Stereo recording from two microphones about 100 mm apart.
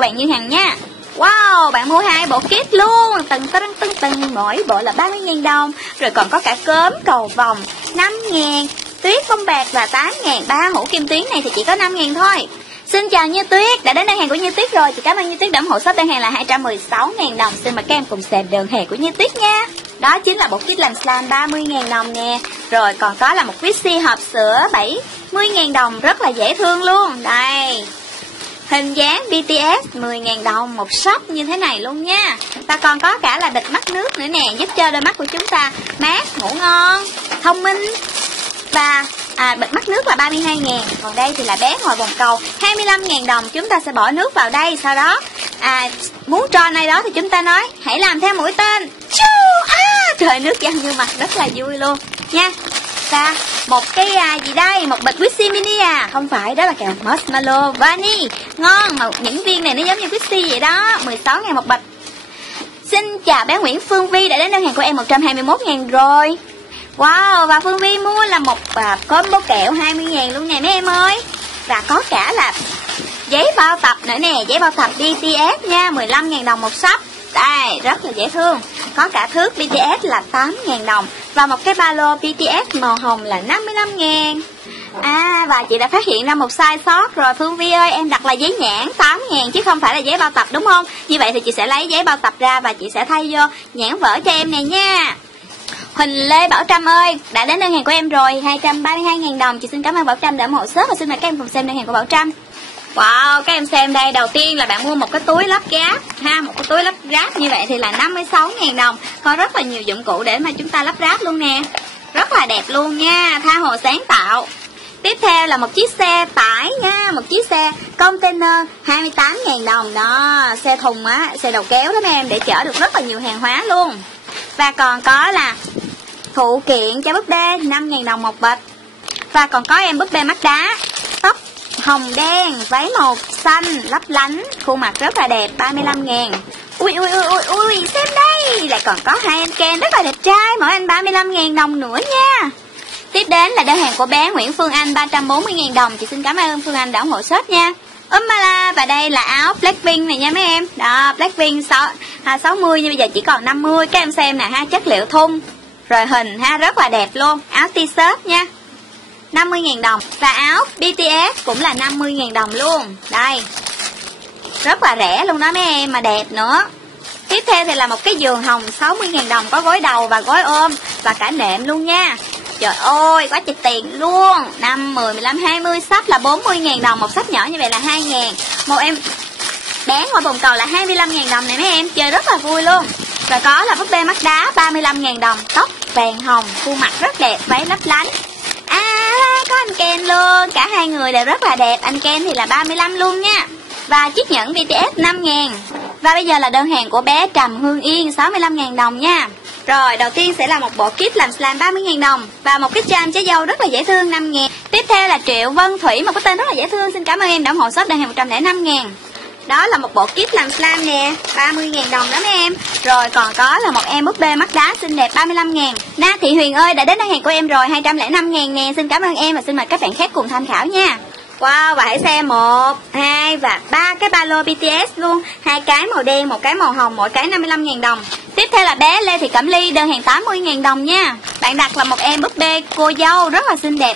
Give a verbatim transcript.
bạn Như Hằng nha. Wow, bạn mua hai bộ kit luôn, từng từng từng từng, mỗi bộ là ba mươi nghìn đồng. Rồi còn có cả cớm cầu vòng năm ngàn, tuyết bông bạc là tám ngàn, ba hũ kim tuyến này thì chỉ có năm ngàn thôi. Xin chào Như Tuyết, đã đến đơn hàng của Như Tuyết rồi. Chị cảm ơn Như Tuyết đã ủng hộ shop đơn hàng là hai trăm mười sáu ngàn đồng. Xin mời các em cùng xem đơn hàng của Như Tuyết nha. Đó chính là bộ kit làm slime ba mươi ngàn đồng nè. Rồi còn có là một Vixi hộp sữa bảy mươi ngàn đồng, rất là dễ thương luôn. Đây, hình dáng bê tê ét mười ngàn đồng, một shop như thế này luôn nha. Và còn có cả là bịch mắt nước nữa nè, giúp cho đôi mắt của chúng ta mát, ngủ ngon, thông minh. Và à, bịch mắt nước là ba mươi hai ngàn. Còn đây thì là bé ngồi vòng cầu hai mươi lăm ngàn đồng. Chúng ta sẽ bỏ nước vào đây, sau đó à, muốn tròn này đó thì chúng ta nói hãy làm theo mũi tên. Chú, à, trời, nước văng như mặt, rất là vui luôn nha. Và một cái à, gì đây, một bịch Vixi mini à, không phải, đó là kẹo marshmallow vani ngon, mà những viên này nó giống như Vixi vậy đó, mười sáu ngàn một bịch. Xin chào bé Nguyễn Phương Vi, đã đến đơn hàng của em một trăm hai mươi mốt ngàn rồi. Wow, và Phương Vi mua là một à, combo kẹo hai mươi ngàn luôn nè mấy em ơi. Và có cả là giấy bao tập nữa nè, giấy bao tập bê tê ét nha, mười lăm ngàn đồng một shop. Đây, rất là dễ thương. Có cả thước bê tê ét là tám ngàn đồng. Và một cái ba lô bê tê ét màu hồng là năm mươi lăm ngàn. À, và chị đã phát hiện ra một size sót rồi Phương Vi ơi, em đặt là giấy nhãn tám ngàn chứ không phải là giấy bao tập đúng không? Như vậy thì chị sẽ lấy giấy bao tập ra và chị sẽ thay vô nhãn vỡ cho em nè nha. Huỳnh Lê Bảo Trâm ơi, đã đến đơn hàng của em rồi, hai trăm ba mươi hai ngàn đồng. Chị xin cảm ơn Bảo Trâm đã ủng hộ shop và xin mời các em cùng xem đơn hàng của Bảo Trâm. Wow, các em xem đây, đầu tiên là bạn mua một cái túi lắp ráp ha, một cái túi lắp ráp như vậy thì là năm mươi sáu ngàn đồng. Có rất là nhiều dụng cụ để mà chúng ta lắp ráp luôn nè, rất là đẹp luôn nha, tha hồ sáng tạo. Tiếp theo là một chiếc xe tải nha, một chiếc xe container hai mươi tám ngàn đồng đó, xe thùng á, xe đầu kéo đó mấy em, để chở được rất là nhiều hàng hóa luôn. Và còn có là phụ kiện cho búp bê năm ngàn đồng một bịch. Và còn có em búp bê mắt đá, tóc hồng đen, váy màu xanh lấp lánh, khuôn mặt rất là đẹp, ba mươi lăm ngàn. Ui ui ui ui ui, xem đây, lại còn có hai anh Ken rất là đẹp trai, mỗi anh ba mươi lăm ngàn đồng nữa nha. Tiếp đến là đơn hàng của bé Nguyễn Phương Anh ba trăm bốn mươi ngàn đồng. Chị xin cảm ơn Phương Anh đã ủng hộ shop nha. Umala, và đây là áo Blackpink này nha mấy em. Đó, Blackpink sáu mươi nhưng bây giờ chỉ còn năm mươi. Các em xem nè ha, chất liệu thun rồi hình ha, rất là đẹp luôn. Áo t-shirt nha, năm mươi ngàn đồng. Và áo bê tê ét cũng là năm mươi ngàn đồng luôn. Đây, rất là rẻ luôn đó mấy em, mà đẹp nữa. Tiếp theo thì là một cái giường hồng sáu mươi ngàn đồng, có gối đầu và gối ôm và cả nệm luôn nha. Trời ơi, quá trời tiền luôn. Năm, mười, mười lăm, hai mươi sách là bốn mươi ngàn đồng. Một sách nhỏ như vậy là hai ngàn. Một em bé ngồi bồn cầu là hai mươi lăm ngàn đồng này mấy em, chơi rất là vui luôn. Rồi có là búp bê mắt đá ba mươi lăm ngàn đồng, tóc vàng hồng, khuôn mặt rất đẹp, váy lấp lánh. À, có anh Ken luôn, cả hai người đều rất là đẹp. Anh Ken thì là ba mươi lăm luôn nha. Và chiếc nhẫn bê tê ét năm ngàn. Và bây giờ là đơn hàng của bé Trầm Hương Yên sáu mươi lăm ngàn đồng nha. Rồi, đầu tiên sẽ là một bộ kit làm slime ba mươi ngàn đồng. Và một cái charm trái dâu rất là dễ thương năm ngàn. Tiếp theo là Triệu Vân Thủy, một cái tên rất là dễ thương. Xin cảm ơn em đã ủng hộ shop đơn hàng một trăm lẻ năm ngàn. Đó là một bộ kit làm slime nè, ba mươi ngàn đồng đó mấy em. Rồi còn có là một em búp bê mắt đá xinh đẹp ba mươi lăm ngàn. Na Thị Huyền ơi, đã đến đơn hàng của em rồi, hai trăm lẻ năm ngàn nè. Xin cảm ơn em và xin mời các bạn khác cùng tham khảo nha. Wow, và hãy xem một, hai và ba cái ba lô bê tê ét luôn. Hai cái màu đen, một cái màu hồng, mỗi cái năm mươi lăm ngàn đồng. Tiếp theo là bé Lê Thị Cẩm Ly, đơn hàng tám mươi ngàn đồng nha. Bạn đặt là một em búp bê cô dâu rất là xinh đẹp,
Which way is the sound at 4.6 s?
30° right (ahead or behind).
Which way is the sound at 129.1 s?
5° right (ahead or behind).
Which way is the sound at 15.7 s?
10° left (ahead or behind).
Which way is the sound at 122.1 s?
20° right (ahead or behind).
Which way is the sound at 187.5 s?
10° right (ahead or behind).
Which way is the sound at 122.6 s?
10° right (ahead or behind).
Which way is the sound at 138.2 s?
15° right (ahead or behind).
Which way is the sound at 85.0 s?
20° left (ahead or behind).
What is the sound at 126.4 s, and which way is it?
A woman's voice, 30° right (ahead or behind).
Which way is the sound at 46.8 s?
Centre (ahead or behind).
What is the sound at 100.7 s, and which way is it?
A woman's voice, centre (ahead or behind).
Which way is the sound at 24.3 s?
25° left (ahead or behind).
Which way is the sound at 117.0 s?
35° right (ahead or behind).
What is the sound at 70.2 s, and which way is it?
A woman's voice, 10° right (ahead or behind).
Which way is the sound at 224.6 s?
10° right (ahead or behind).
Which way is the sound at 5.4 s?
5° right (ahead or behind).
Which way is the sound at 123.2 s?
10° right (ahead or behind).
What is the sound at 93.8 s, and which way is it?
A woman's voice, centre (ahead or behind).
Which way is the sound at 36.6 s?
5° right (ahead or behind).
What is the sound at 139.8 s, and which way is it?
A woman's voice, centre (ahead or behind).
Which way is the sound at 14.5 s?
15° right (ahead or behind).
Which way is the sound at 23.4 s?
5° left (ahead or behind).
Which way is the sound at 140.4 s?
10° right (ahead or behind).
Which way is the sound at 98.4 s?
15° right (ahead or behind).